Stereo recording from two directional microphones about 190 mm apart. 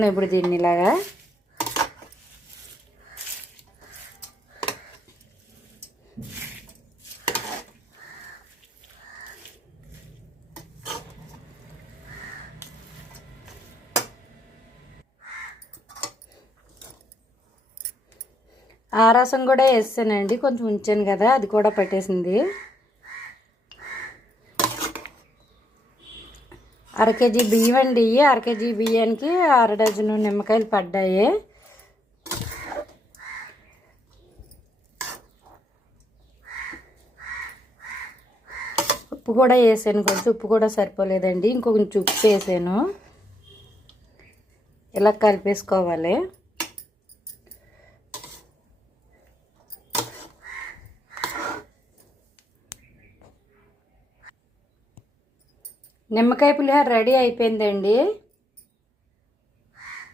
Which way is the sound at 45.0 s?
20° left (ahead or behind).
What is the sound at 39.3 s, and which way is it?
Speech, 15° left (ahead or behind).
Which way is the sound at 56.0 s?
15° left (ahead or behind).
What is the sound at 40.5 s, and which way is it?
Speech, 10° left (ahead or behind).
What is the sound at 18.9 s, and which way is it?
A woman's voice, 15° left (ahead or behind).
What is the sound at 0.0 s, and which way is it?
A woman's voice, 15° left (ahead or behind).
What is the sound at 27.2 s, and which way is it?
Speech, 15° left (ahead or behind).